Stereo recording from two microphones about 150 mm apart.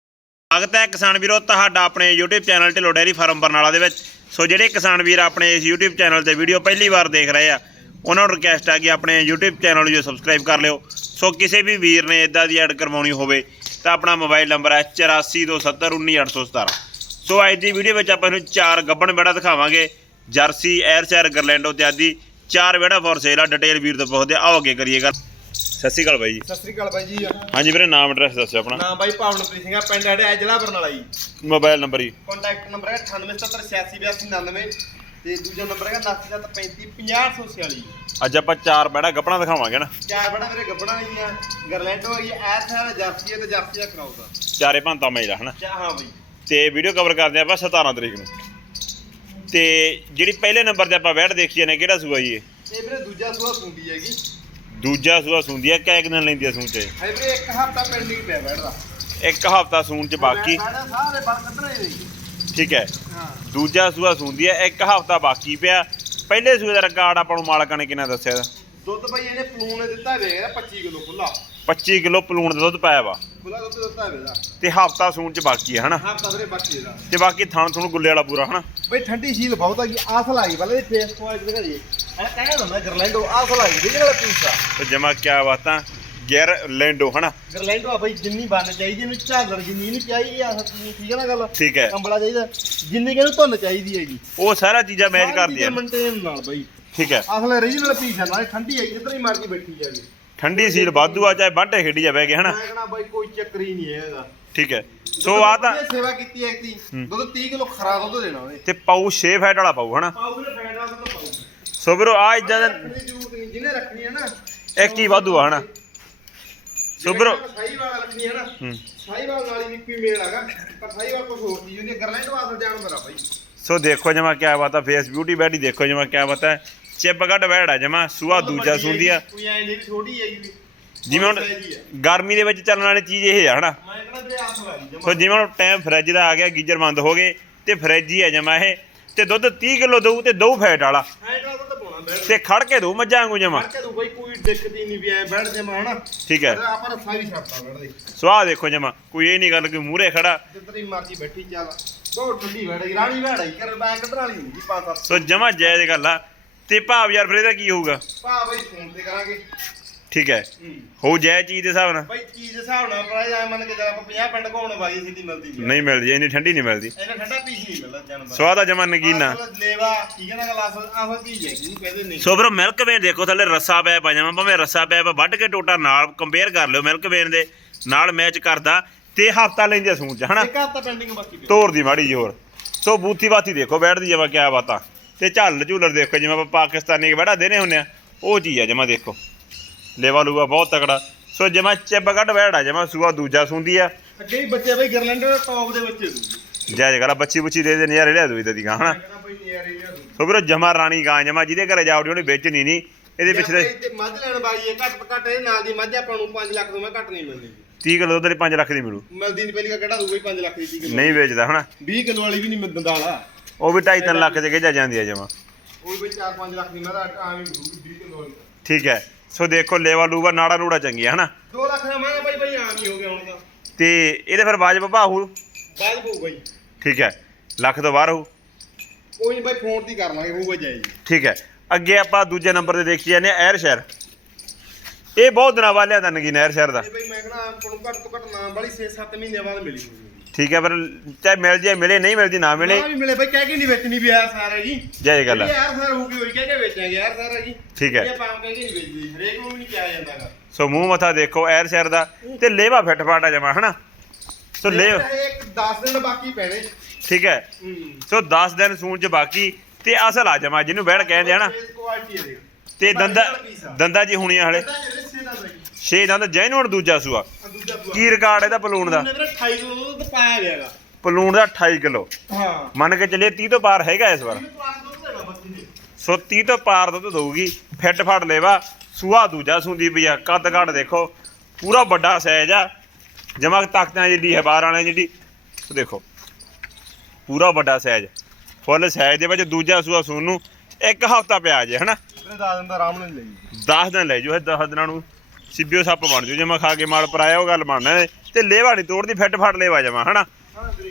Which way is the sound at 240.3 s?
5° right (ahead or behind).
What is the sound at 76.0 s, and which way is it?
Speech, 60° right (ahead or behind).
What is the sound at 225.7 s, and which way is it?
Speech, 65° right (ahead or behind).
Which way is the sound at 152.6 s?
30° right (ahead or behind).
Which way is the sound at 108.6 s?
Centre (ahead or behind).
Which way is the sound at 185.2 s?
5° right (ahead or behind).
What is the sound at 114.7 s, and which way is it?
A man's voice, centre (ahead or behind).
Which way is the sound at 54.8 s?
Centre (ahead or behind).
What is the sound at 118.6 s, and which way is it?
A man's voice, centre (ahead or behind).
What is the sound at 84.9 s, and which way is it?
Speech, 5° right (ahead or behind).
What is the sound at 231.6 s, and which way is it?
A man's voice, centre (ahead or behind).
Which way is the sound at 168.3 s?
10° right (ahead or behind).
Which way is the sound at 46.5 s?
Centre (ahead or behind).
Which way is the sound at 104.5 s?
Centre (ahead or behind).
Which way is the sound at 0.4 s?
Centre (ahead or behind).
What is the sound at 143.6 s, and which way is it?
A man's voice, 20° right (ahead or behind).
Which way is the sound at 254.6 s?
10° right (ahead or behind).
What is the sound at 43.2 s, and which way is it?
Speech, 80° right.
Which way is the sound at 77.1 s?
5° right (ahead or behind).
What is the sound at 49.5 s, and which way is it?
A man's voice, centre (ahead or behind).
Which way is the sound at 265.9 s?
5° right (ahead or behind).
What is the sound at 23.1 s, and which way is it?
Speech, centre (ahead or behind).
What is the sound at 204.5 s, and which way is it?
A man's voice, 50° right (ahead or behind).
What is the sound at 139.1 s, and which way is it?
Speech, centre (ahead or behind).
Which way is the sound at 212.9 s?
15° right (ahead or behind).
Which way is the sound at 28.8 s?
55° right (ahead or behind).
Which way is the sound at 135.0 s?
5° right (ahead or behind).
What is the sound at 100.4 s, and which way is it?
A man's voice, centre (ahead or behind).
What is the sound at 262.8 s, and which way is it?
A man's voice, 5° right (ahead or behind).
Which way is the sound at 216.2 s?
20° right (ahead or behind).